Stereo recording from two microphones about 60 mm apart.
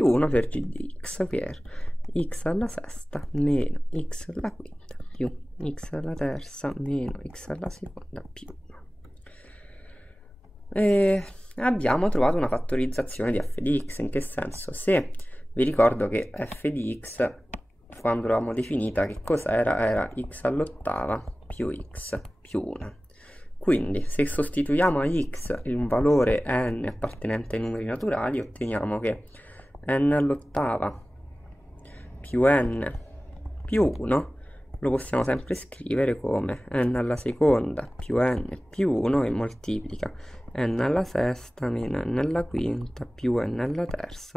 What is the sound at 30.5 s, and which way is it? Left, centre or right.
Speech, centre.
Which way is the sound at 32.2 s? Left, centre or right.
Left.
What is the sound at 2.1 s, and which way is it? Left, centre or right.
A woman's voice, left.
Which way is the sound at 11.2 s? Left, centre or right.
Centre.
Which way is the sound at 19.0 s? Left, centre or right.
Left.